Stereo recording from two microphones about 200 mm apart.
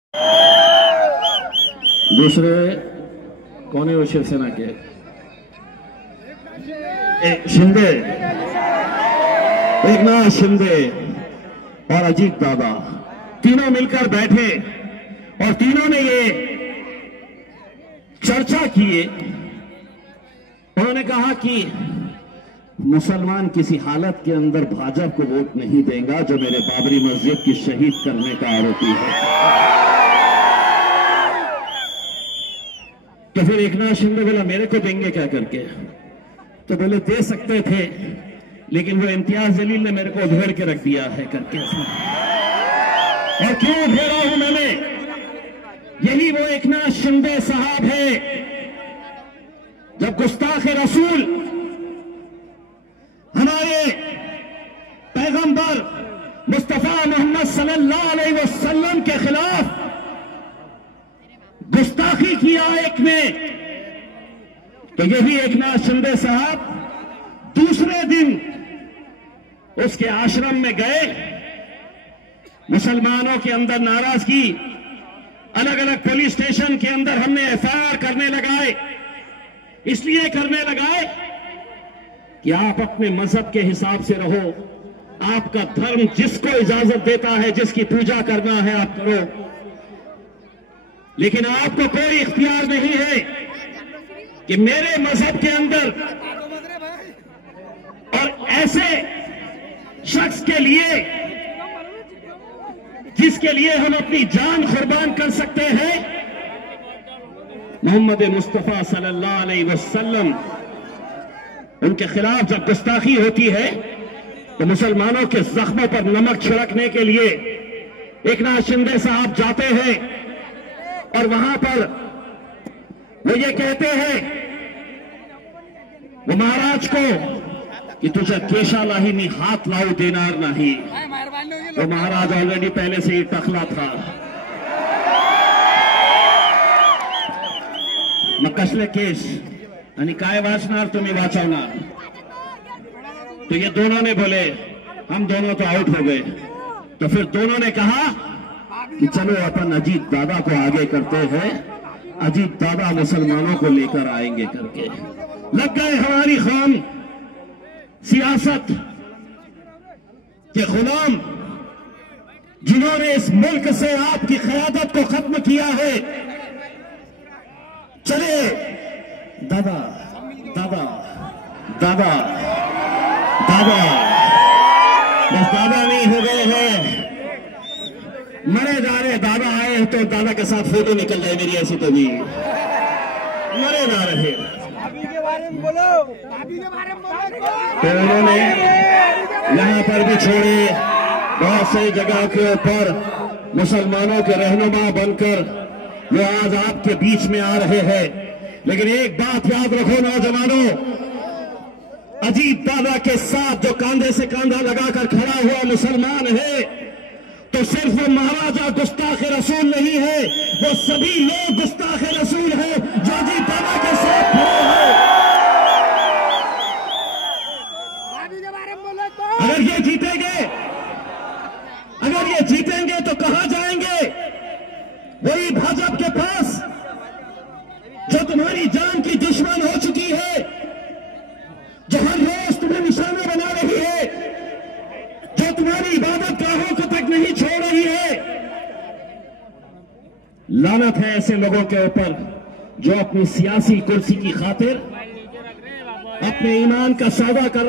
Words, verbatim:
दूसरे कौन है वो शिवसेना के ए, शिंदे, एकनाथ शिंदे और अजीत दादा तीनों मिलकर बैठे और तीनों ने ये चर्चा किए। उन्होंने कहा कि मुसलमान किसी हालत के अंदर भाजपा को वोट नहीं देगा जो मेरे बाबरी मस्जिद की शहीद करने का आरोपी है। तो फिर एकनाथ शिंदे बोला मेरे को देंगे क्या करके, तो बोले दे सकते थे लेकिन वो इम्तियाज जलील ने मेरे को उधेड़ के रख दिया है करके। और क्यों उधेड़ा हूं मैंने, यही वो एकनाथ शिंदे साहब है जब गुस्ताख रसूल हमारे पैगंबर मुस्तफा मोहम्मद सल्लल्लाहु अलैहि वसल्लम के खिलाफ गुस्ताखी किया एक ने, तो यही एकनाथ शिंदे साहब दूसरे दिन उसके आश्रम में गए, मुसलमानों के अंदर नाराजगी, अलग अलग पुलिस स्टेशन के अंदर हमने एफ आई आर करने लगाए। इसलिए करने लगाए कि आप अपने मजहब के हिसाब से रहो, आपका धर्म जिसको इजाजत देता है, जिसकी पूजा करना है आप करो, लेकिन आपको कोई इख्तियार नहीं है कि मेरे मजहब के अंदर और ऐसे शख्स के लिए जिसके लिए हम अपनी जान कुर्बान कर सकते हैं, मोहम्मद मुस्तफा सल्लल्लाहु अलैहि वसल्लम, उनके खिलाफ जब गुस्ताखी होती है तो मुसलमानों के जख्मों पर नमक छिड़कने के लिए एकनाथ शिंदे साहब जाते हैं और वहां पर वो ये कहते हैं वो महाराज को कि तुझे केशा लाही नी हाथ लाऊ देनार नहीं। तो महाराज ऑलरेडी पहले से ही टखला था। मग कसले केस आणि काय वाचणार तुम्ही वाचवणार। तो ये दोनों ने बोले हम दोनों तो आउट हो गए। तो फिर दोनों ने कहा कि चलो अपन अजीत दादा को आगे करते हैं, अजीत दादा मुसलमानों को लेकर आएंगे करके लग गए हमारी कौम सियासत के गुलाम, जिन्होंने इस मुल्क से आपकी क़यादत को खत्म किया है। चले दादा दादा दादा दादा बस दादा नहीं हो गए हैं, मरे जा रहे। दादा आए तो दादा के साथ फोटो निकल जाए मेरी ऐसी, तो भी मरे जा रहे। तो उन्होंने यहां पर भी छोड़े, बहुत सी जगह के ऊपर मुसलमानों के रहनुमा बनकर वो आज आपके बीच में आ रहे हैं। लेकिन एक बात याद रखो नौजवानों, अजीत दादा के साथ जो कांधे से कांधा लगाकर खड़ा हुआ मुसलमान है, तो सिर्फ वो महाराजा गुस्ताख रसूल नहीं है, वो सभी लोग गुस्ताख रसूल है जो अजीत दादा के साथ खड़े हैं। अगर ये जीतेंगे अगर ये जीतेंगे तो कहां जाएंगे? वही भाजपा के पास जो तुम्हारी जान की दुश्मन हो चुकी है, जो हर रोज तुम्हें निशाना बना रही है, जो तुम्हारी इबादत गाहों को तक नहीं छोड़ रही है। लानत है ऐसे लोगों के ऊपर जो अपनी सियासी कुर्सी की खातिर अपने ईमान का सौदा कर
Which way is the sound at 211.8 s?
60° left (ahead or behind).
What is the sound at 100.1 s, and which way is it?
A man's voice, 65° left (ahead or behind).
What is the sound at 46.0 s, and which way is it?
A man's voice, 60° left (ahead or behind).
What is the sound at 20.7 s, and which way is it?
A man's voice, 65° left (ahead or behind).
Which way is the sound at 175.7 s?
55° left (ahead or behind).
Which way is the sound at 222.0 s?
60° left (ahead or behind).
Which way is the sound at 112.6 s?
65° left (ahead or behind).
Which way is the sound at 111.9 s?
65° left (ahead or behind).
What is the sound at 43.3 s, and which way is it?
A man's voice, 65° left (ahead or behind).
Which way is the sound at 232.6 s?
60° left (ahead or behind).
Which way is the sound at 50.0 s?
60° left (ahead or behind).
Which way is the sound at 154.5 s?
45° left (ahead or behind).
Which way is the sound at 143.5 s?
70° left (ahead or behind).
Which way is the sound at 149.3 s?
70° left (ahead or behind).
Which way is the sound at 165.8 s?
40° left (ahead or behind).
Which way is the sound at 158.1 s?
65° left (ahead or behind).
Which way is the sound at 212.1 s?
60° left (ahead or behind).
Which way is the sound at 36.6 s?
60° left (ahead or behind).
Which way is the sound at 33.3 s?
55° left (ahead or behind).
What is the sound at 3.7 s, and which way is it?
A man's voice, 50° left (ahead or behind).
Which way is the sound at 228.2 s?
60° left (ahead or behind).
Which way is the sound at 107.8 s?
55° left (ahead or behind).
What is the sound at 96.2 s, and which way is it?
Chatter, 50° left (ahead or behind).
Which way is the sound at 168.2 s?
40° left (ahead or behind).